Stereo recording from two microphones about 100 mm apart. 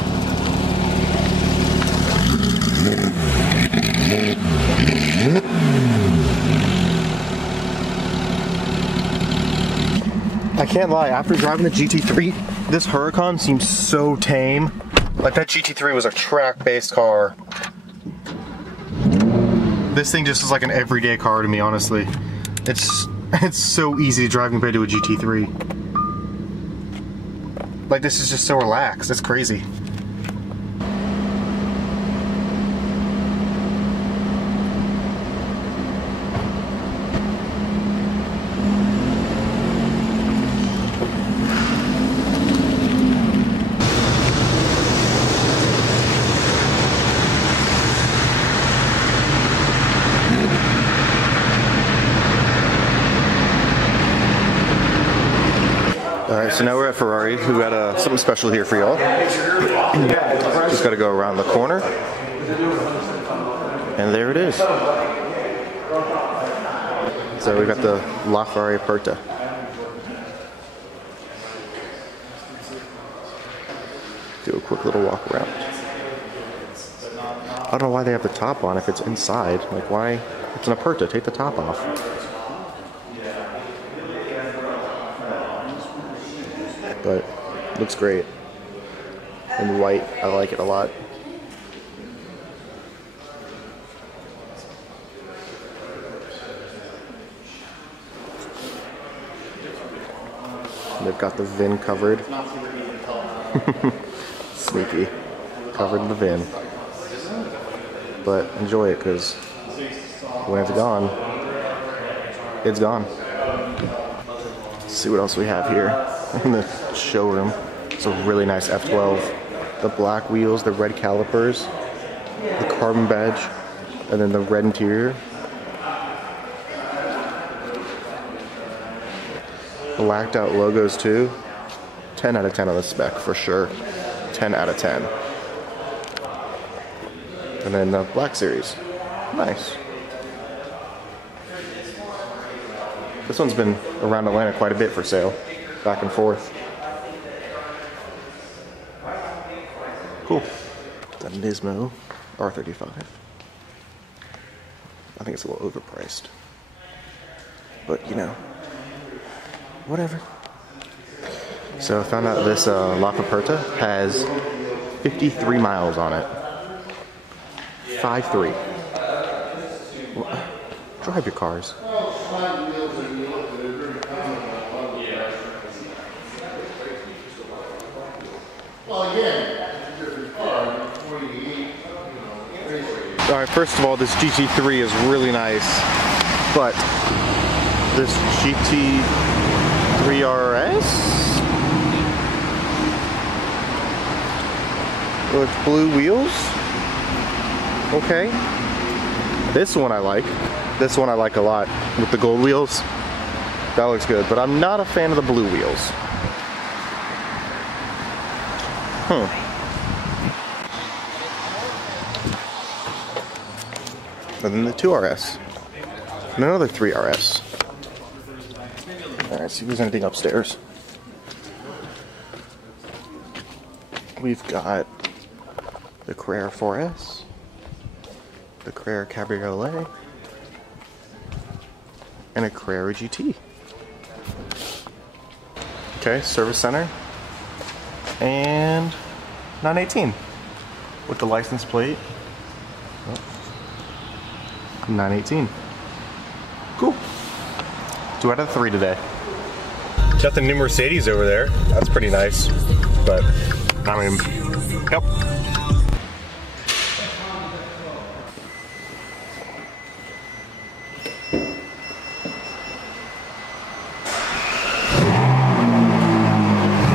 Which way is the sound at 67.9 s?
5° right (ahead or behind).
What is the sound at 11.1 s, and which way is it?
Speech, 20° right (ahead or behind).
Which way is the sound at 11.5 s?
10° right (ahead or behind).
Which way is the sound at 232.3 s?
5° right (ahead or behind).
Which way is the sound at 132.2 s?
20° right (ahead or behind).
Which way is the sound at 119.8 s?
5° right (ahead or behind).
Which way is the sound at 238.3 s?
45° right (ahead or behind).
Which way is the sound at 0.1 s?
55° left (ahead or behind).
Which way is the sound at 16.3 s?
35° right (ahead or behind).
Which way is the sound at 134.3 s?
10° right (ahead or behind).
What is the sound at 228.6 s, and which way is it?
Speech, centre (ahead or behind).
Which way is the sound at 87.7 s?
Centre (ahead or behind).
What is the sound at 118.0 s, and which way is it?
Speech, 20° right (ahead or behind).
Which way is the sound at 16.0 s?
20° right (ahead or behind).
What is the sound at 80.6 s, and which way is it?
Speech, 15° right (ahead or behind).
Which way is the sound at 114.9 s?
10° right (ahead or behind).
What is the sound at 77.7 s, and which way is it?
Speech, 10° right (ahead or behind).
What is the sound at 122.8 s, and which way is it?
Speech, 15° right (ahead or behind).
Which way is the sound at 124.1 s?
25° right (ahead or behind).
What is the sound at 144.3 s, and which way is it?
Speech, 10° right (ahead or behind).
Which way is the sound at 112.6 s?
15° right (ahead or behind).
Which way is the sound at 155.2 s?
5° right (ahead or behind).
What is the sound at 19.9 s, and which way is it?
Speech, centre (ahead or behind).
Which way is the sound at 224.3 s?
Centre (ahead or behind).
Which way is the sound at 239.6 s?
15° right (ahead or behind).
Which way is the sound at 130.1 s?
5° right (ahead or behind).